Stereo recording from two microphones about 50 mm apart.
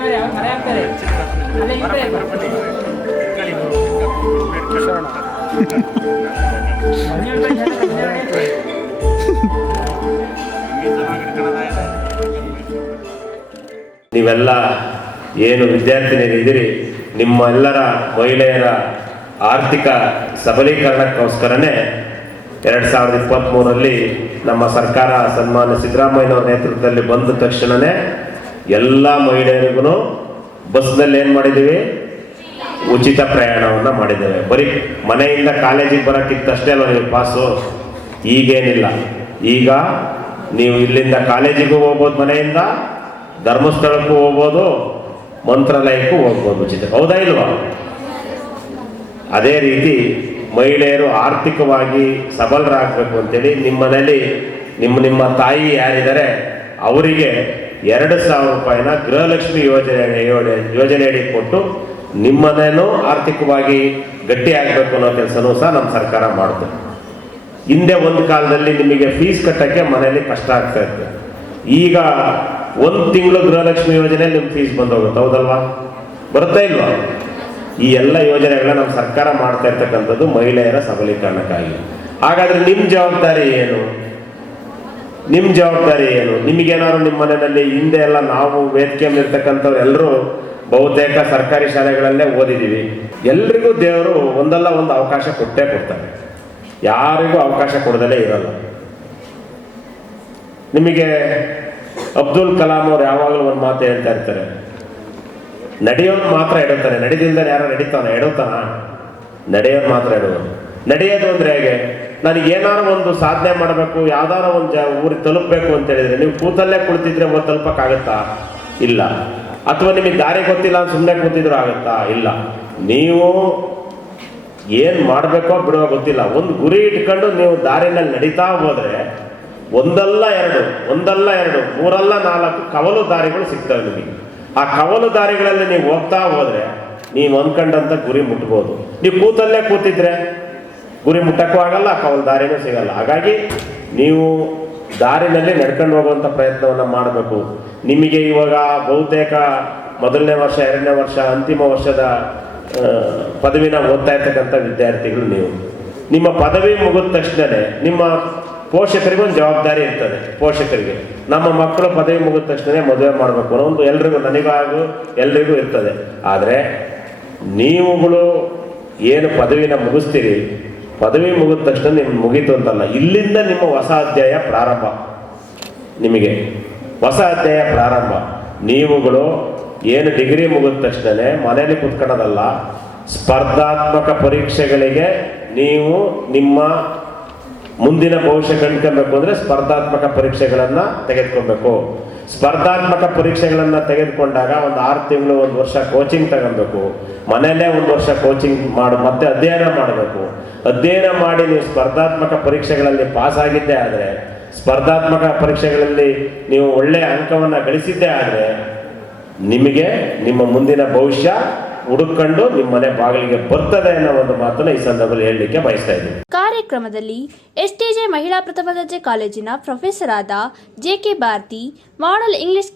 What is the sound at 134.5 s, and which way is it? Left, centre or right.
A man's voice, left.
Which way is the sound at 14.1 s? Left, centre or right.
Left.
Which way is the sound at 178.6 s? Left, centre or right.
Left.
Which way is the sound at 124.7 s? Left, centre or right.
Left.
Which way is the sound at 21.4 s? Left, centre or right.
Left.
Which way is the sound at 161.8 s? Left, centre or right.
Left.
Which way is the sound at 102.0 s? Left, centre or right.
Left.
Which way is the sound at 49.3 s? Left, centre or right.
Left.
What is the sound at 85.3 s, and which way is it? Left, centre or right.
A man's voice, left.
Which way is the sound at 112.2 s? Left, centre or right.
Left.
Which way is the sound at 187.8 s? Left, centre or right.
Left.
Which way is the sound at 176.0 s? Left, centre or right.
Left.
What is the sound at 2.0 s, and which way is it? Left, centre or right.
Speech, centre.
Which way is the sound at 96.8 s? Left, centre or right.
Left.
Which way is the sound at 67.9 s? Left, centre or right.
Left.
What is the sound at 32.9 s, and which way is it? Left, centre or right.
A man's voice, left.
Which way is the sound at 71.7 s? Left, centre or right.
Left.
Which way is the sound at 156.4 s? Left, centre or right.
Left.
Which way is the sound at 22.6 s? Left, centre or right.
Left.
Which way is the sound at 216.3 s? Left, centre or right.
Centre.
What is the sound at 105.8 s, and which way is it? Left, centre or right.
A man's voice, left.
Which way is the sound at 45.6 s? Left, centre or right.
Left.